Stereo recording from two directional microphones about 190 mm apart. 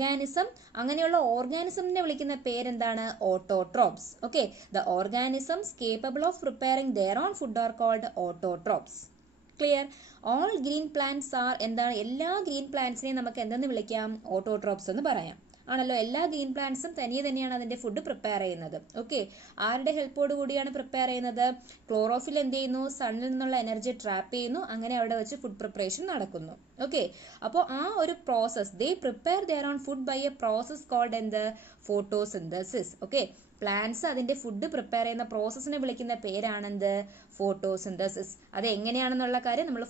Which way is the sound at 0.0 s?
20° right (ahead or behind).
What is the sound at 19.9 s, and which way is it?
A woman's voice, 20° right (ahead or behind).